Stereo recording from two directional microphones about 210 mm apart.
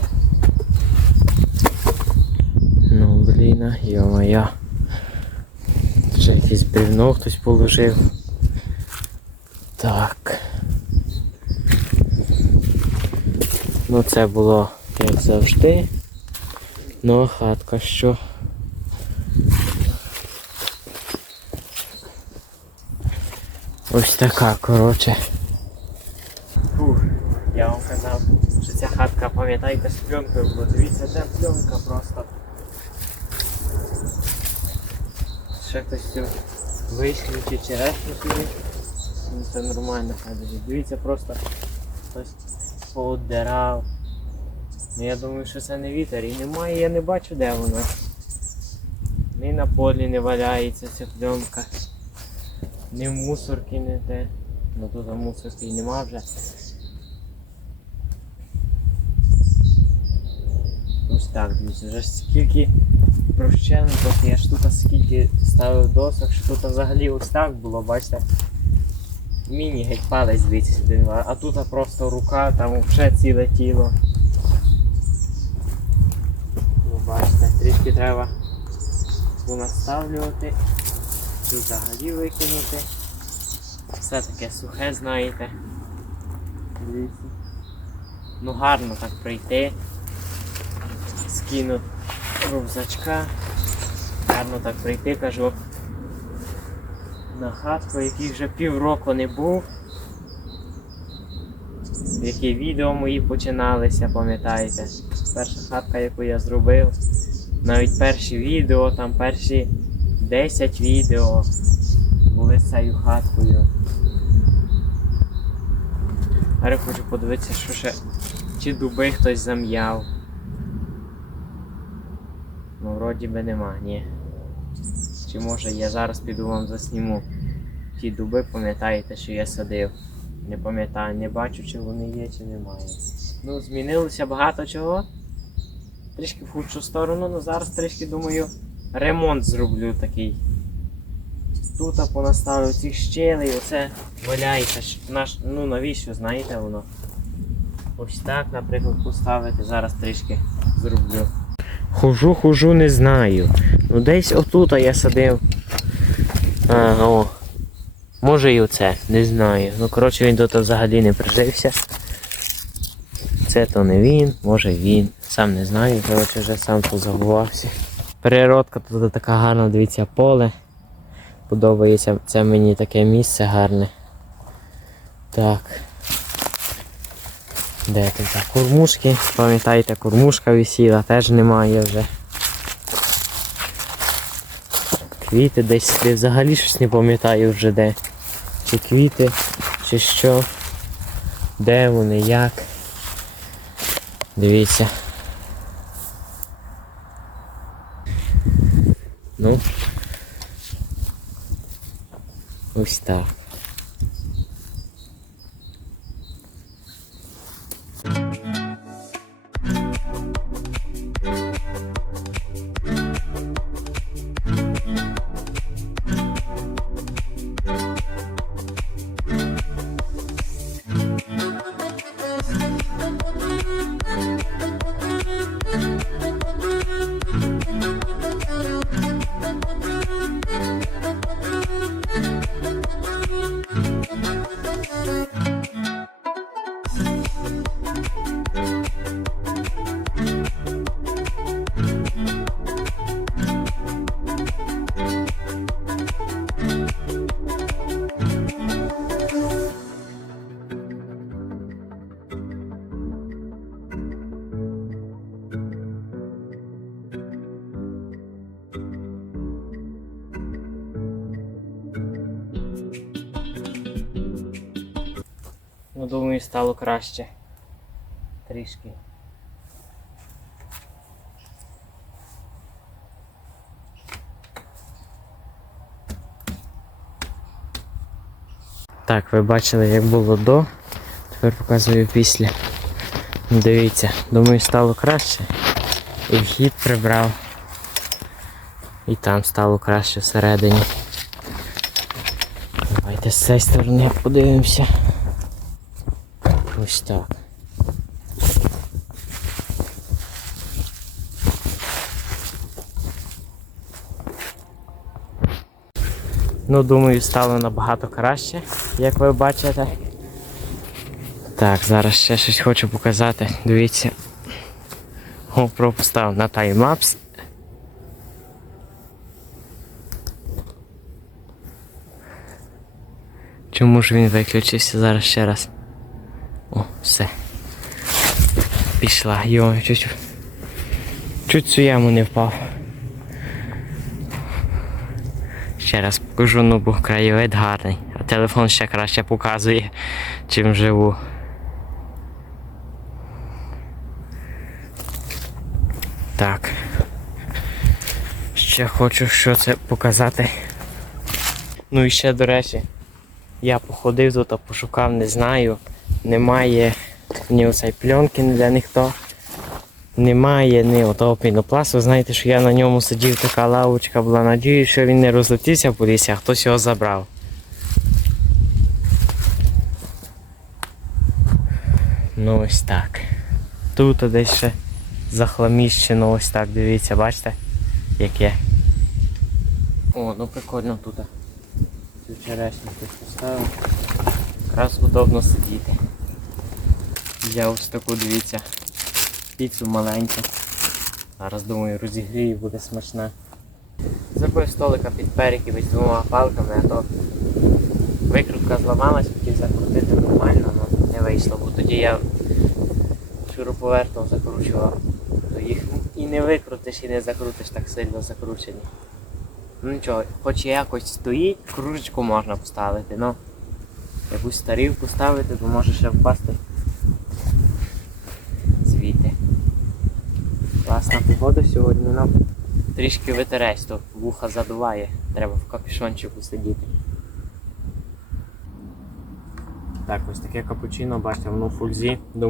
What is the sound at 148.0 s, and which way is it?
Speech, 5° left (ahead or behind).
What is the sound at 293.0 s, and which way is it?
Speech, 20° right (ahead or behind).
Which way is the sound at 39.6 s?
5° right (ahead or behind).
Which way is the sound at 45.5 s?
15° right (ahead or behind).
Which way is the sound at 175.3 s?
20° right (ahead or behind).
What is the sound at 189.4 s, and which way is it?
Walk, 10° right (ahead or behind).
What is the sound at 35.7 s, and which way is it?
Speech, centre (ahead or behind).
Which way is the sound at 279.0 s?
Centre (ahead or behind).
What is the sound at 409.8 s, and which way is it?
Speech, 5° right (ahead or behind).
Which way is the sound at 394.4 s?
10° right (ahead or behind).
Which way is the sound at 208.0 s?
Centre (ahead or behind).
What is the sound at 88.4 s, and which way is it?
Speech, 10° left (ahead or behind).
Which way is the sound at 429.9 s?
10° right (ahead or behind).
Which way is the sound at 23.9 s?
5° right (ahead or behind).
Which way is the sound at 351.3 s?
Centre (ahead or behind).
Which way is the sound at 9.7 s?
20° right (ahead or behind).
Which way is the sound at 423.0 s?
5° right (ahead or behind).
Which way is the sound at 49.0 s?
Centre (ahead or behind).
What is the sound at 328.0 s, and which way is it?
Zipper, centre (ahead or behind).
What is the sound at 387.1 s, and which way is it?
Crumpling, 5° right (ahead or behind).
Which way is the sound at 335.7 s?
10° right (ahead or behind).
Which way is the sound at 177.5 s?
15° right (ahead or behind).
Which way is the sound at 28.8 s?
5° left (ahead or behind).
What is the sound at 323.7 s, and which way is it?
Speech, 5° right (ahead or behind).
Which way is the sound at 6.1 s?
20° right (ahead or behind).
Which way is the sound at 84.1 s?
10° left (ahead or behind).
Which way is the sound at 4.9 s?
25° right (ahead or behind).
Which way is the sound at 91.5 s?
5° left (ahead or behind).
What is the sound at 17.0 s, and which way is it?
Speech, 35° right (ahead or behind).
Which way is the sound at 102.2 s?
5° left (ahead or behind).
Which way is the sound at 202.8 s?
45° right (ahead or behind).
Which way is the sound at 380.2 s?
5° right (ahead or behind).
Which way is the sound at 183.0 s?
15° right (ahead or behind).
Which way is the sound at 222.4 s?
Centre (ahead or behind).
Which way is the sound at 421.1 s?
10° left (ahead or behind).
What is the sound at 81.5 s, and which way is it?
Speech, 10° left (ahead or behind).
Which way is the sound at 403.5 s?
10° right (ahead or behind).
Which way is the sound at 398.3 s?
Centre (ahead or behind).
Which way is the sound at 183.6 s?
10° right (ahead or behind).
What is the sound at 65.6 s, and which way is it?
Speech, 10° right (ahead or behind).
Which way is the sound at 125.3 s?
5° right (ahead or behind).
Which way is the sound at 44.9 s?
10° right (ahead or behind).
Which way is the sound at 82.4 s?
35° left (ahead or behind).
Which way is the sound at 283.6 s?
5° right (ahead or behind).